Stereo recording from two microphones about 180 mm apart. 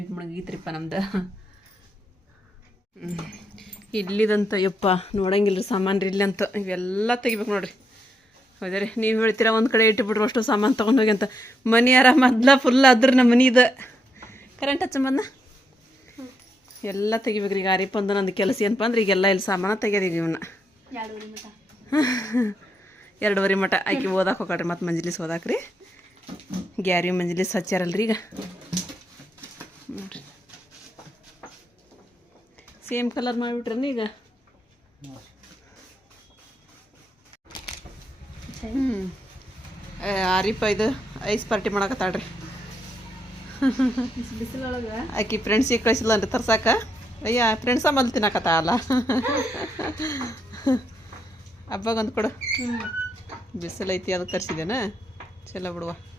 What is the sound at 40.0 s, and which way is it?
Speech, 5° left (ahead or behind).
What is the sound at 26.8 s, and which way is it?
A woman's voice, 10° left (ahead or behind).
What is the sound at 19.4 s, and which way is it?
Speech, 15° left (ahead or behind).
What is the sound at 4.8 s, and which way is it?
Speech, 35° left (ahead or behind).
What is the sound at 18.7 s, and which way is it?
A woman's voice, 30° left (ahead or behind).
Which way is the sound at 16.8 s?
15° left (ahead or behind).